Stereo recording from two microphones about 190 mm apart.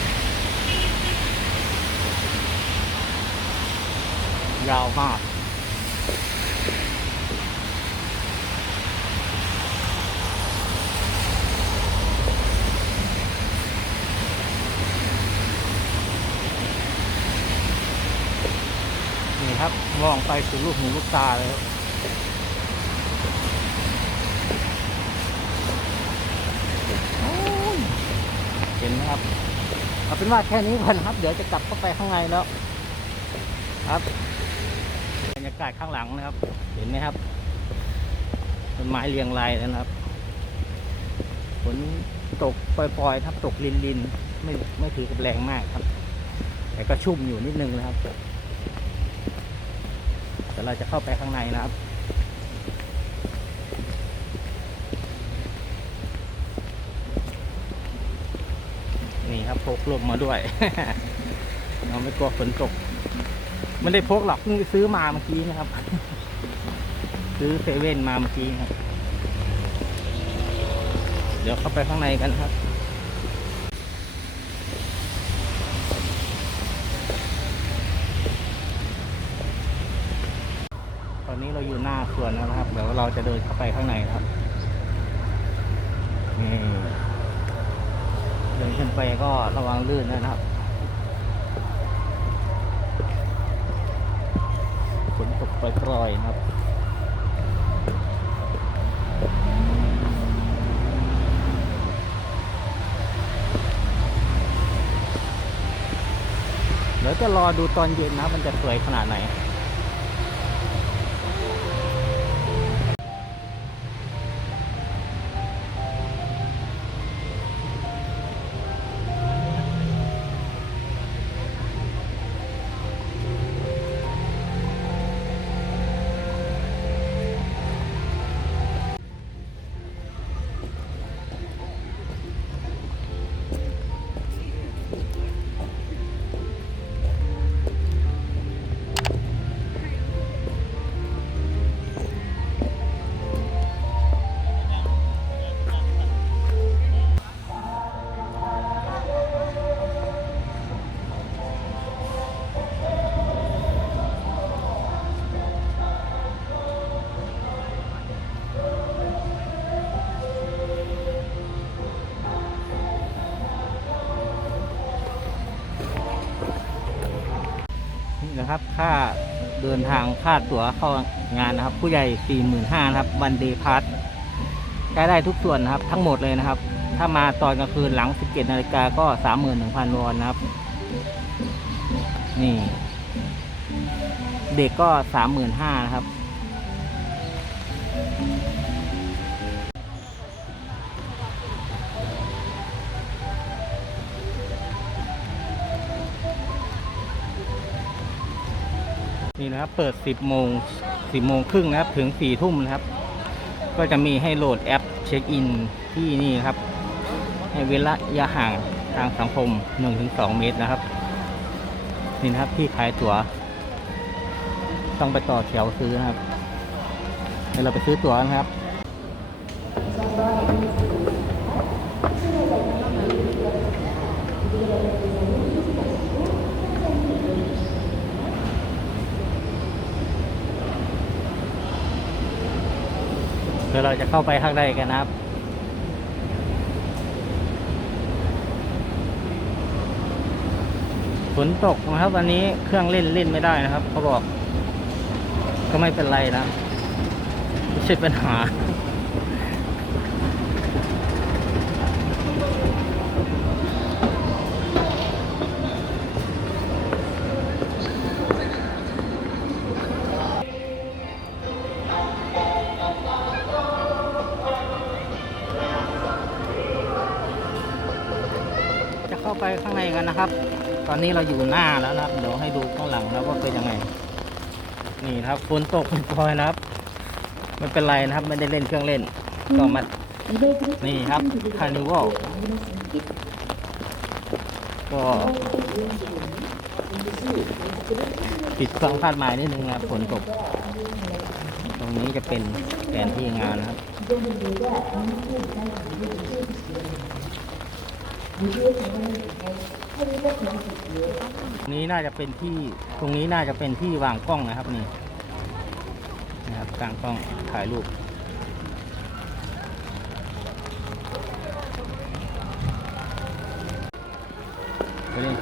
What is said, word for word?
ยาวมากนี่ครับมองไปสู่ลูกหูลูกตาเลยเห็นไหมครับเอาเป็นว่าแค่นี้ก่อนครับเดี๋ยวจะกลับเข้าไปข้างในแล้วครับบรรยากาศข้างหลังนะครับเห็นไหมครับต้นไม้เรียงรายนะครับฝนตกปล่อยๆครับตกลินๆไม่ไม่ถือกับแรงมากครับแต่ก็ชุ่มอยู่นิดนึงนะครับแต่เราจะเข้าไปข้างในนะครับนี่ครับพกลมมาด้วย เราไม่กลัวฝนตกไม่ได้พกหรอกเพิ่งซื้อมาเมื่อกี้นะครับ ซื้อเซเว่นมาเมื่อกี้ครับเดี๋ยวเข้าไปข้างในกันครับตอนนี้เราอยู่หน้าสวนนะครับเดี๋ยวเราจะเดินเข้าไปข้างในครับนี่เดินขึ้นไปก็ระวังลื่นนะครับฝนตกปล่อยๆครับเดี๋ยวจะรอดูตอนเย็นนะมันจะสวยขนาดไหน นี่นะครับค่าเดินทางค่าตั๋วเข้างานนะครับผู้ใหญ่ สี่หมื่นห้าพัน นะครับวันเดย์พาสใช้ได้ทุกส่วนนะครับทั้งหมดเลยนะครับถ้ามาตอนกลางคืนหลัง สิบเจ็ดนาฬิกาก็ สามหมื่นหนึ่งพัน วอนนะครับนี่เด็กก็ สามหมื่นห้าพัน นะครับนี่นะครับเปิด สิบโมง สิบโมงครึ่งนะครับถึง สี่ทุ่มนะครับก็จะมีให้โหลดแอปเช็คอินที่นี่ครับให้เว้นระยะห่างทางสังคม หนึ่งถึงสอง เมตรนะครับนี่นะครับที่ขายตั๋วต้องไปต่อแถวซื้อนะครับเดี๋ยวเราไปซื้อตั๋วนะครับเดี๋ยวเราจะเข้าไปข้างในกันนะครับฝนตกนะครับวันนี้เครื่องเล่นเล่นไม่ได้นะครับเขาบอกก็ไม่เป็นไรนะไม่ใช่ปัญหาจะเข้าไปข้างในกันนะครับตอนนี้เราอยู่หน้าแล้วนะครับเดี๋ยวให้ดูข้างหลังนะว่าเป็นยังไงนี่ครับฝนตกปล่อยๆนะครับไม่เป็นไรนะครับไม่ได้เล่นเครื่องเล่นก็มานี่ครับคาร์นิวัลก็ปิดฟังคาดหมายนิดนึงนะฝนตกตรงนี้จะเป็นแผนที่งานนะครับนี้น่าจะเป็นที่ตรงนี้น่าจะเป็นที่วางกล้องนะครับนี่นะครับกลางกล้องถ่ายรูปไปเล่น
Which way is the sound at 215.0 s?
20° left (ahead or behind).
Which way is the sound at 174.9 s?
5° right (ahead or behind).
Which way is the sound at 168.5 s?
10° right (ahead or behind).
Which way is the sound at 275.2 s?
5° left (ahead or behind).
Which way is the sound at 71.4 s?
5° left (ahead or behind).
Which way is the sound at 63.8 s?
15° left (ahead or behind).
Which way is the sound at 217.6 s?
20° left (ahead or behind).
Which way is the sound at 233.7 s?
10° left (ahead or behind).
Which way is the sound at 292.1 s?
10° left (ahead or behind).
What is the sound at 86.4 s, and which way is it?
Speech, 15° left (ahead or behind).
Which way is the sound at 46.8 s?
15° left (ahead or behind).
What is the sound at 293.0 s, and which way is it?
Speech, 10° left (ahead or behind).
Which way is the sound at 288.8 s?
15° left (ahead or behind).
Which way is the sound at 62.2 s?
15° left (ahead or behind).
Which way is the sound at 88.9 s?
15° left (ahead or behind).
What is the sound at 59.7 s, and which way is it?
Speech, 15° left (ahead or behind).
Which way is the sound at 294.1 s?
20° left (ahead or behind).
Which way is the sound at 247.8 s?
5° left (ahead or behind).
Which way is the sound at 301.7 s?
10° left (ahead or behind).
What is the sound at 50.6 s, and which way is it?
Speech, 15° left (ahead or behind).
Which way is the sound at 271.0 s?
10° left (ahead or behind).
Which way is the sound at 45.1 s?
15° left (ahead or behind).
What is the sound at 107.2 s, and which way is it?
Speech, 20° left (ahead or behind).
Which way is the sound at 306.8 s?
5° left (ahead or behind).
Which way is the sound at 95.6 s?
20° left (ahead or behind).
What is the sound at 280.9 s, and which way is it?
Speech, 5° left (ahead or behind).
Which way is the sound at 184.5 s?
10° right (ahead or behind).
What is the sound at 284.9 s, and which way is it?
Speech, 20° left (ahead or behind).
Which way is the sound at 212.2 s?
10° right (ahead or behind).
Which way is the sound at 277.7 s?
10° left (ahead or behind).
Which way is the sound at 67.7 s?
10° left (ahead or behind).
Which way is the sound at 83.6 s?
10° left (ahead or behind).